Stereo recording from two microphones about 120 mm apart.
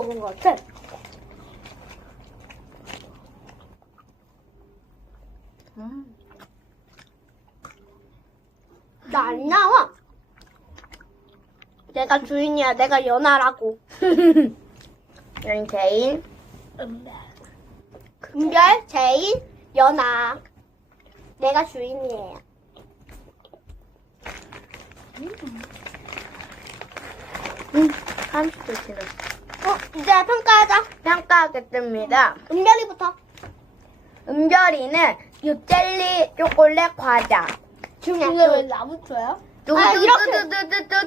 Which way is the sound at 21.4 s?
15° right (ahead or behind).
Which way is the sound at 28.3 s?
Centre (ahead or behind).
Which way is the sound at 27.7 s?
25° right (ahead or behind).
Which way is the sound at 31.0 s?
5° left (ahead or behind).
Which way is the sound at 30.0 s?
15° right (ahead or behind).